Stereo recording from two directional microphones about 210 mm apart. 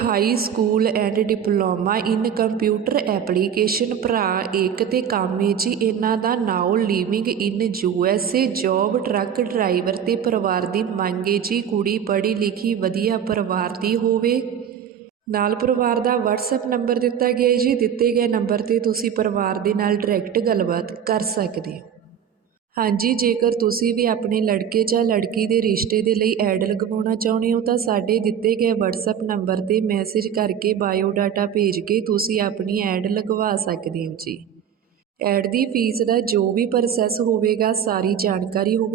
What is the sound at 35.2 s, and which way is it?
A woman's voice, 45° right (ahead or behind).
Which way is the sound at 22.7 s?
45° right (ahead or behind).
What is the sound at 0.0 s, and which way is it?
A woman's voice, 45° right (ahead or behind).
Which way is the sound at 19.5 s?
45° right (ahead or behind).